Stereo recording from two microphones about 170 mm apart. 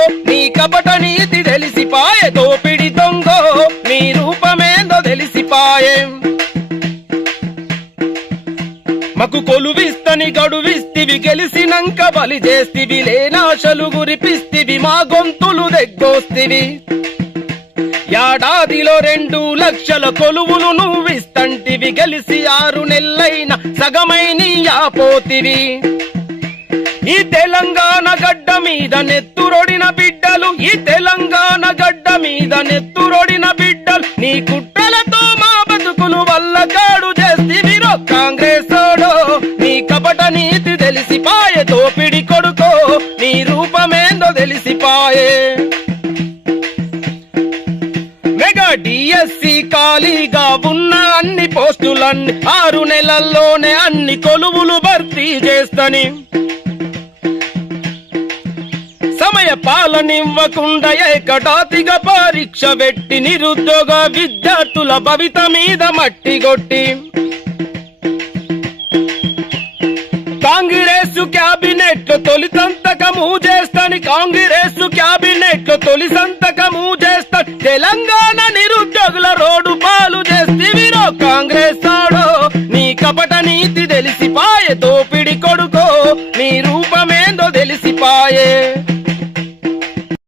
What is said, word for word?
నీ కపట నీతి తెలిసిపాయే దోపిడి దొంగో నీ రూపమేందో తెలిసిపాయే మకు కొలువిస్తని గడువిస్తివి గెలిసినంక బలి చేస్తివి లేనాశలు గురిపిస్తివి మా గొంతులు దెగ్గోస్తివి ఏడాదిలో రెండు లక్షల కొలువులు నువ్విస్తంటివి గెలిసి ఆరు నెల్లైన సగమైని యాపోతివి ఈ తెలంగాణ గడ్డ మీద నెత్తురొడిన బిడ్డలు ఈ తెలంగాణ గడ్డ మీద నెత్తురొడిన బిడ్డలు నీ కుట్రలతో మా బతుకులు వల్ల గాడు చేస్తివిరో కాంగ్రెస్ ఓడో నీ కపట నీతి తెలిసిపాయే దోపిడి కొడుకో నీ రూపమేందో తెలిసిపాయే మెగా డిఎస్సి ఖాళీగా ఉన్న అన్ని పోస్టులన్నీ ఆరు నెలల్లోనే అన్ని కొలువులు భర్తీ చేస్తని సమయ పాలనివ్వకుండా ఏకటాతిగా పరీక్ష పెట్టి నిరుద్యోగ విద్యార్థుల భవిత మీద మట్టి కొట్టి కాంగ్రెస్ క్యాబినెట్ తొలి సంతకము చేస్తాని కాంగ్రెస్ క్యాబినెట్ తొలి సంతకము చేస్తా తెలంగాణ నిరుద్యోగుల రోడ్డు పాలు చేస్తివిరో కాంగ్రెస్ ఆడో నీ కపట నీతి తెలిసిపాయే దోపిడి కొడుకో నీ రూపమేందో తెలిసిపాయే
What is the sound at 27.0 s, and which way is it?
Music, 5° left (ahead or behind).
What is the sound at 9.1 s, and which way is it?
Music, 5° left (ahead or behind).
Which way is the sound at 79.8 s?
5° left (ahead or behind).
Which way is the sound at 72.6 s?
10° left (ahead or behind).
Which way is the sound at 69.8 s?
20° right (ahead or behind).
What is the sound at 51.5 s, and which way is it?
Speech, 10° left (ahead or behind).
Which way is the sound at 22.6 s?
10° left (ahead or behind).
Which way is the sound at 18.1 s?
5° left (ahead or behind).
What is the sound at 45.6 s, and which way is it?
Music, 20° right (ahead or behind).